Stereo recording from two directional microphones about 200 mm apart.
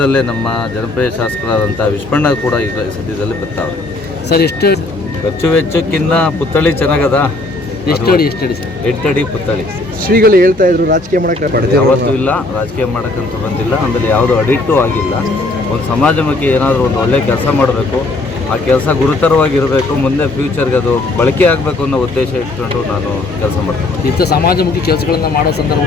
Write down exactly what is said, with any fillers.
ಅಲ್ಲೇ ನಮ್ಮ ಜನಪ್ರಿಯ ಶಾಸಕರಾದಂಥ ವಿಶ್ವಣ್ಣ ಕೂಡ ಈಗ ಸದ್ಯದಲ್ಲಿ ಬರ್ತಾವೆ ಸರ್. ಎಷ್ಟು ಖರ್ಚು ವೆಚ್ಚಕ್ಕಿಂತ ಪುತ್ಥಳಿ ಚೆನ್ನಾಗದ. ಎಷ್ಟು ಅಡಿ ಎಷ್ಟು ಅಡಿ ಸರ್? ಎಂಟು ಅಡಿ ಪುತ್ಥಳಿ. ಶ್ರೀಗಳು ಹೇಳ್ತಾ ಇದ್ರು ರಾಜಕೀಯ ಮಾಡೋಕ್ಕೆ ಯಾವತ್ತೂ ಇಲ್ಲ, ರಾಜಕೀಯ ಮಾಡೋಕ್ಕಂತ ಬಂದಿಲ್ಲ. ಆಮೇಲೆ ಯಾವುದೂ ಅಡಿಕ್ಟು ಆಗಿಲ್ಲ. ಒಂದು ಸಮಾಜಮುಖಿ ಏನಾದರೂ ಒಂದು ಒಳ್ಳೆಯ ಕೆಲಸ ಮಾಡಬೇಕು, ಆ ಕೆಲಸ ಗುರುತರವಾಗಿರಬೇಕು, ಮುಂದೆ ಫ್ಯೂಚರ್ಗೆ ಅದು ಬಳಕೆ ಆಗಬೇಕು ಅನ್ನೋ ಉದ್ದೇಶ ಇಟ್ಕೊಂಡು ನಾನು ಕೆಲಸ ಮಾಡ್ತೀನಿ. ಇಂಥ ಸಮಾಜಮುಖಿ ಕೆಲಸಗಳನ್ನು ಮಾಡೋ ಸಂದರ್ಭ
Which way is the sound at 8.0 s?
50° left (ahead or behind).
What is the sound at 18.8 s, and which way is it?
Speech, 5° left (ahead or behind).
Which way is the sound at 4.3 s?
55° left (ahead or behind).